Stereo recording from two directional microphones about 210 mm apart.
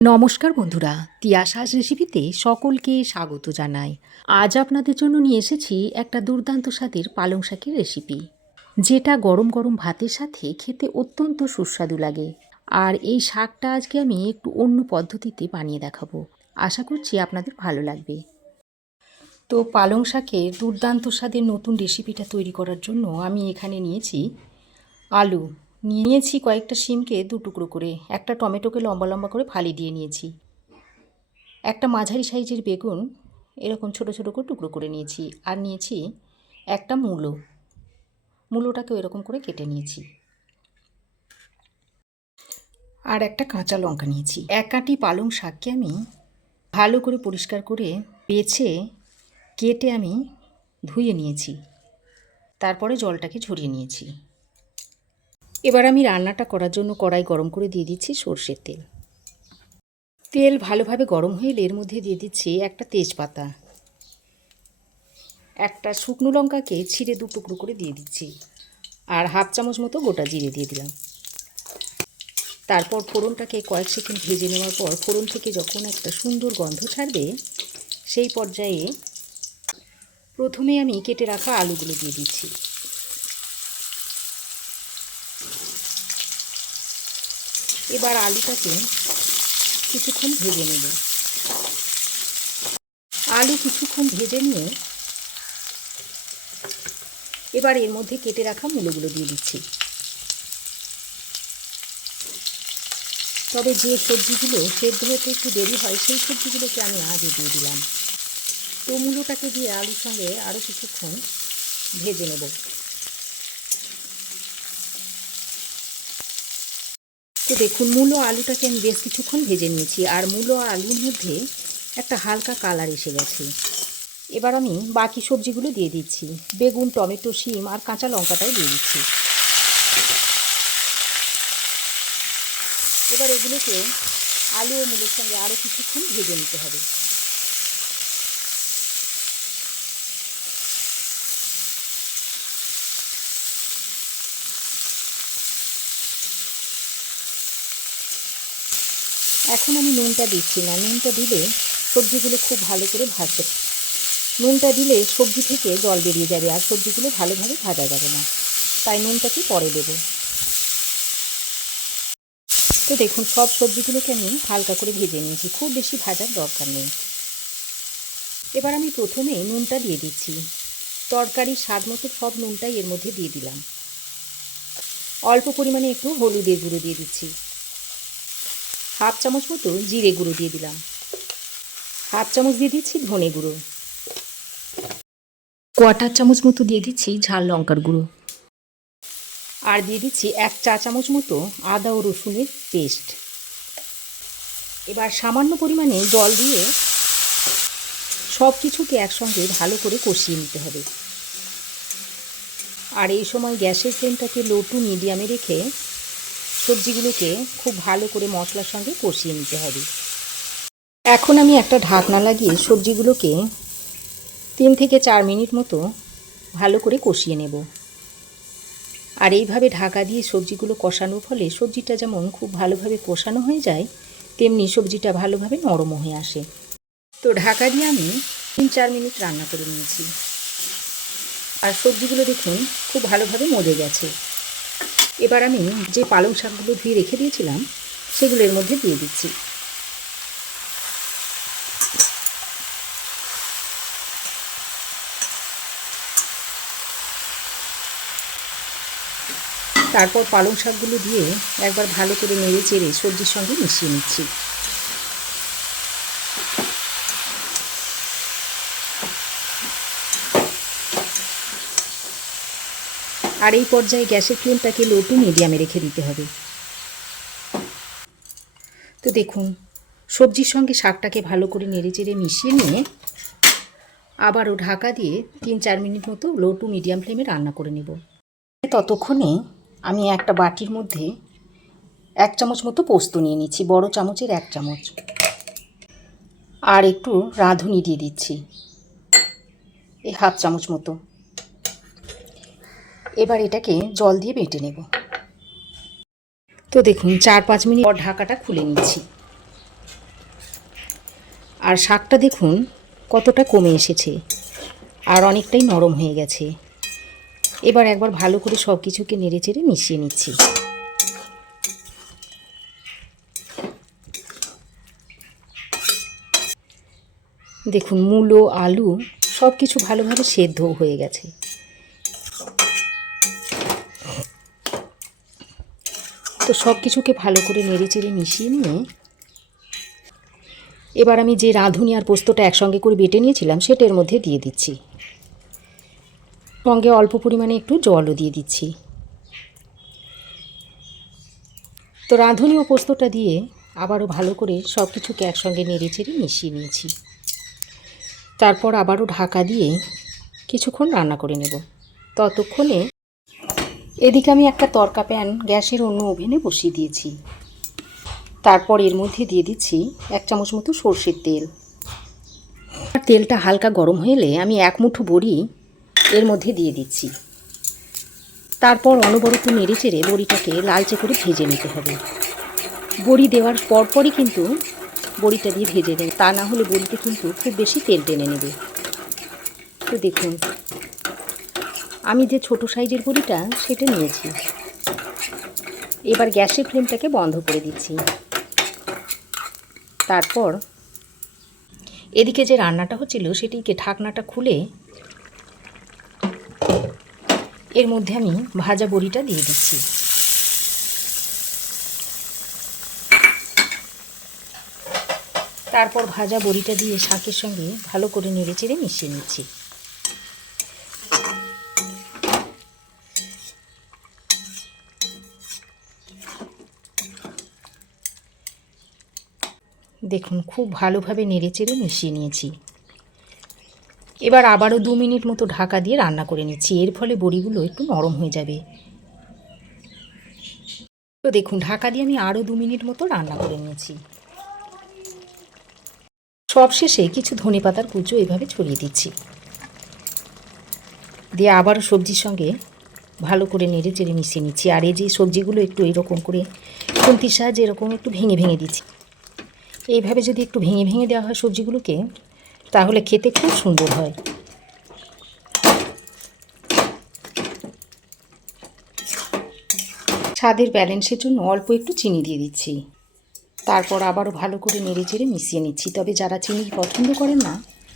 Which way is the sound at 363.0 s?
15° left (ahead or behind).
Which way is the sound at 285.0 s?
40° right (ahead or behind).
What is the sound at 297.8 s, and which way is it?
Speech, 45° right (ahead or behind).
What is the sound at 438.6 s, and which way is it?
Speech, 15° right (ahead or behind).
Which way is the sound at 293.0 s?
Centre (ahead or behind).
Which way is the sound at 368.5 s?
10° left (ahead or behind).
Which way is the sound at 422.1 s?
25° right (ahead or behind).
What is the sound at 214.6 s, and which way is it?
Speech, 25° right (ahead or behind).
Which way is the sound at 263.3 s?
40° right (ahead or behind).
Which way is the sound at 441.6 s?
35° right (ahead or behind).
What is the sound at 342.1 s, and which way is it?
Speech, 30° right (ahead or behind).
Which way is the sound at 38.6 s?
25° right (ahead or behind).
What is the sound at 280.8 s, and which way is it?
Speech, 5° right (ahead or behind).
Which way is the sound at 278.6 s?
Centre (ahead or behind).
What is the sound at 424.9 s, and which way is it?
A woman's voice, 20° right (ahead or behind).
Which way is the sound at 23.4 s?
30° right (ahead or behind).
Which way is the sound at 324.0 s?
30° right (ahead or behind).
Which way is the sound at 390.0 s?
10° left (ahead or behind).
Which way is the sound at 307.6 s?
35° right (ahead or behind).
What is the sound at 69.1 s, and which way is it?
A woman's voice, 35° right (ahead or behind).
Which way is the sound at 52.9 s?
Centre (ahead or behind).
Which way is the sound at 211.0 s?
25° right (ahead or behind).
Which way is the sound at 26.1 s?
30° right (ahead or behind).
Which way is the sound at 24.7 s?
30° right (ahead or behind).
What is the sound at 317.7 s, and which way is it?
Speech, 30° right (ahead or behind).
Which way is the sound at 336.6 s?
25° right (ahead or behind).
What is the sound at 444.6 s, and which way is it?
Speech, 35° right (ahead or behind).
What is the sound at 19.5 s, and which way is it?
Speech, 30° right (ahead or behind).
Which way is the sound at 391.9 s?
25° right (ahead or behind).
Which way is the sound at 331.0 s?
30° right (ahead or behind).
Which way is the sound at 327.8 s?
35° right (ahead or behind).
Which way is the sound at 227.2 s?
45° right (ahead or behind).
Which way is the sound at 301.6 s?
40° right (ahead or behind).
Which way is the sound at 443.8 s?
35° right (ahead or behind).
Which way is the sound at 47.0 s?
30° right (ahead or behind).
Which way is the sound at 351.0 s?
25° right (ahead or behind).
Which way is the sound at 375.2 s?
5° left (ahead or behind).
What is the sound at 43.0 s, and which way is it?
A woman's voice, 30° right (ahead or behind).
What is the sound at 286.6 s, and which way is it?
Speech, centre (ahead or behind).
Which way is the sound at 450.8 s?
30° right (ahead or behind).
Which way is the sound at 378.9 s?
10° left (ahead or behind).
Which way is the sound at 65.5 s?
45° right (ahead or behind).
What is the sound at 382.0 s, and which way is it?
Speech, 10° left (ahead or behind).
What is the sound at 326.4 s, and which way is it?
Speech, 30° right (ahead or behind).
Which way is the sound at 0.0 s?
35° right (ahead or behind).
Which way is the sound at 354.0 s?
15° left (ahead or behind).